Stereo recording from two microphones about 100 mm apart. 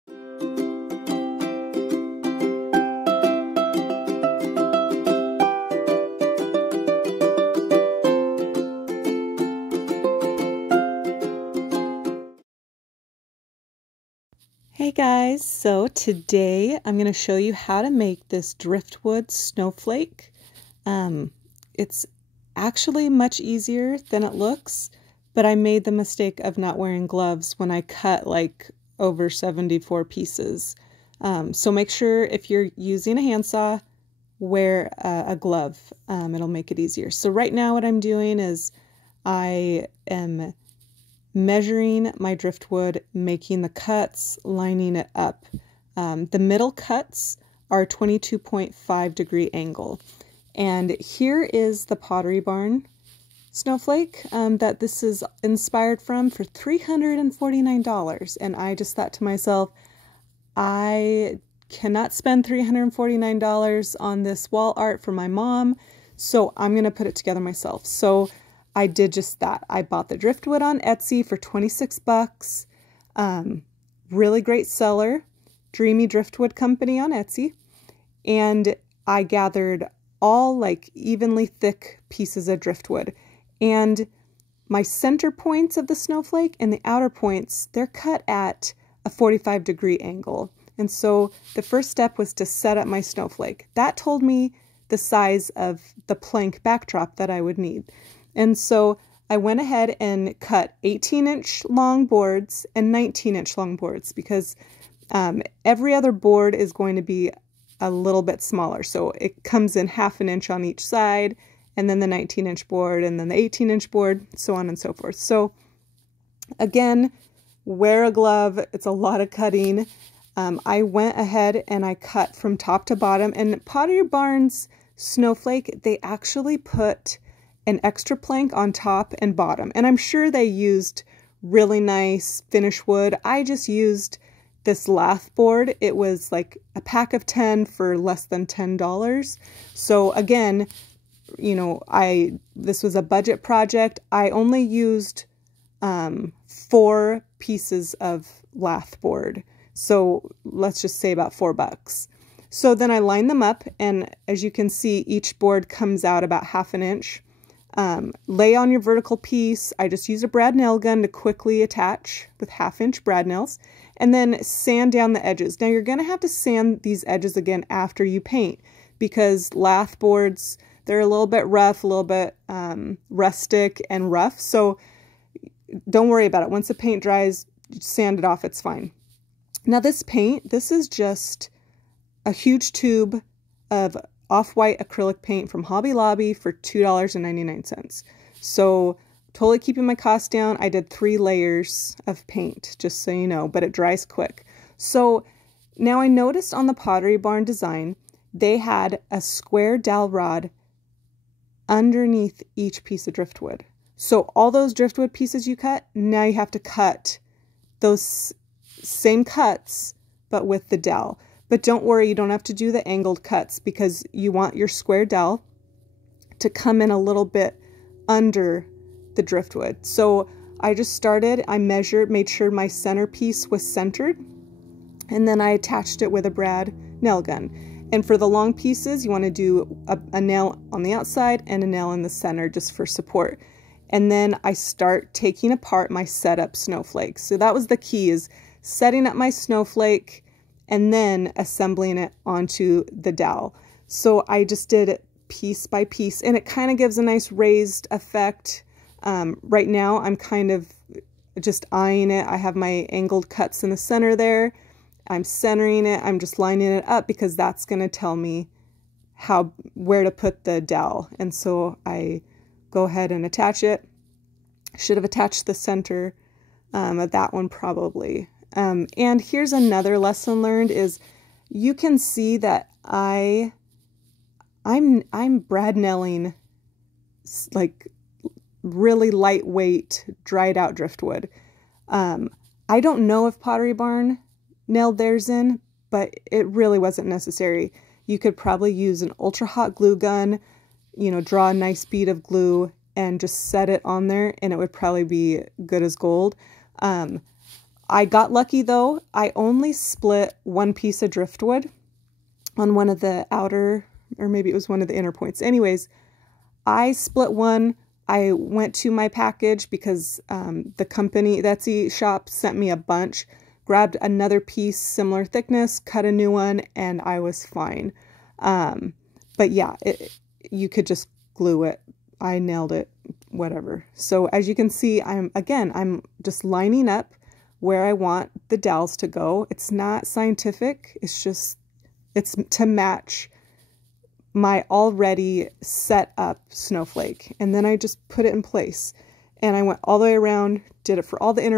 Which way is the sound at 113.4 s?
40° left (ahead or behind).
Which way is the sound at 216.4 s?
45° left (ahead or behind).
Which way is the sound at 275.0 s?
30° left (ahead or behind).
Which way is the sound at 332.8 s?
35° left (ahead or behind).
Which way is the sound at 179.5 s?
45° left (ahead or behind).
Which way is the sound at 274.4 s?
35° left (ahead or behind).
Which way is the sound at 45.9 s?
55° left (ahead or behind).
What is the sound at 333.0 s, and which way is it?
Speech, 25° left (ahead or behind).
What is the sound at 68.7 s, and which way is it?
A woman's voice, 40° left (ahead or behind).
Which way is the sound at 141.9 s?
35° left (ahead or behind).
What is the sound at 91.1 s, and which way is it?
Speech, 30° left (ahead or behind).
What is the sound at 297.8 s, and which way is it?
A woman's voice, 35° left (ahead or behind).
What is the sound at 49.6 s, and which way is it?
Speech, 45° left (ahead or behind).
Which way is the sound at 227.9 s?
35° left (ahead or behind).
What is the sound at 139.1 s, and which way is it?
A woman's voice, 25° left (ahead or behind).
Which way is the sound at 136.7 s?
30° left (ahead or behind).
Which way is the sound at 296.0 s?
35° left (ahead or behind).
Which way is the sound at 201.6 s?
35° left (ahead or behind).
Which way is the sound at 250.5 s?
30° left (ahead or behind).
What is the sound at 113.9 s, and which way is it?
Speech, 30° left (ahead or behind).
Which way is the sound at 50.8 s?
35° left (ahead or behind).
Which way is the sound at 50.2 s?
45° left (ahead or behind).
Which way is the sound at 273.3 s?
30° left (ahead or behind).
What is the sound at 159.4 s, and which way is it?
Speech, 30° left (ahead or behind).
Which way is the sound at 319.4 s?
35° left (ahead or behind).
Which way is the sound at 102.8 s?
30° left (ahead or behind).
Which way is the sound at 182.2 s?
35° left (ahead or behind).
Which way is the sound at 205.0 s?
40° left (ahead or behind).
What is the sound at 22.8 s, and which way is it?
A woman's voice, 55° left (ahead or behind).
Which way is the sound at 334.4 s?
30° left (ahead or behind).